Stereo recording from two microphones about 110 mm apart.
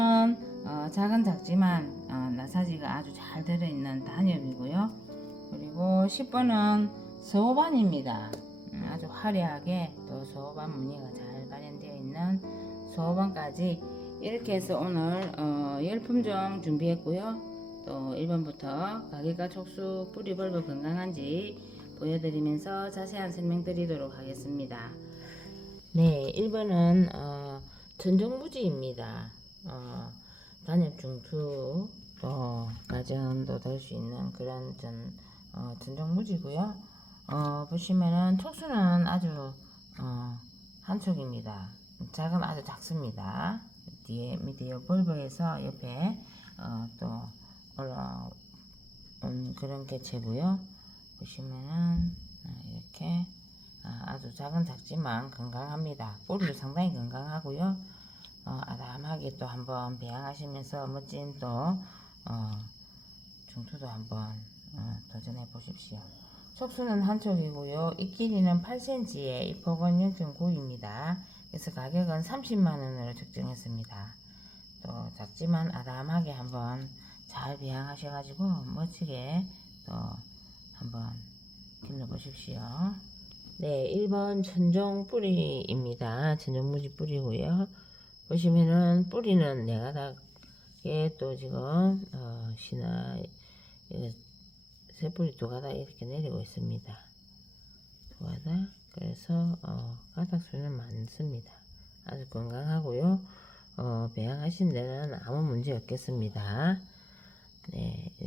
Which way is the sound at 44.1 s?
25° right (ahead or behind).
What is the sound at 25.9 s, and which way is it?
Speech, 5° right (ahead or behind).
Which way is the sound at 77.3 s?
20° right (ahead or behind).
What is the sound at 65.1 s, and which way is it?
A woman's voice, 30° right (ahead or behind).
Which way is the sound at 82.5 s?
Centre (ahead or behind).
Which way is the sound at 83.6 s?
5° right (ahead or behind).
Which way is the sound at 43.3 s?
20° right (ahead or behind).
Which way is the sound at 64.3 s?
25° right (ahead or behind).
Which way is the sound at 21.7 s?
15° right (ahead or behind).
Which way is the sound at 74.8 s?
25° right (ahead or behind).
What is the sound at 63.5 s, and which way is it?
Speech, 15° right (ahead or behind).